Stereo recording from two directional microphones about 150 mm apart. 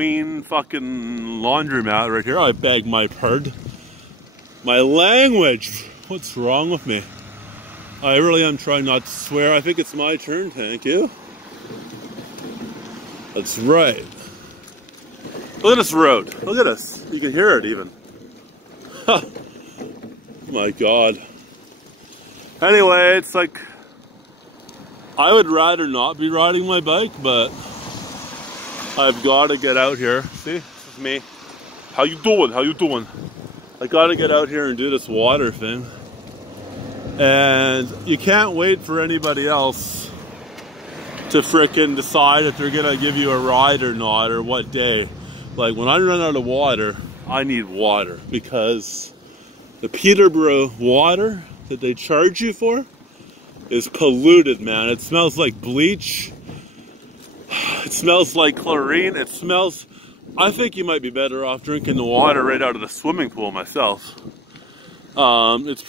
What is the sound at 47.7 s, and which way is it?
Speech, 40° right (ahead or behind).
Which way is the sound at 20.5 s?
65° right (ahead or behind).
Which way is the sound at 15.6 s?
Centre (ahead or behind).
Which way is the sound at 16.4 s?
20° right (ahead or behind).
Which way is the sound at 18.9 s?
35° right (ahead or behind).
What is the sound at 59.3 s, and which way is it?
Speech, 40° right (ahead or behind).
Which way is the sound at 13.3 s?
65° right (ahead or behind).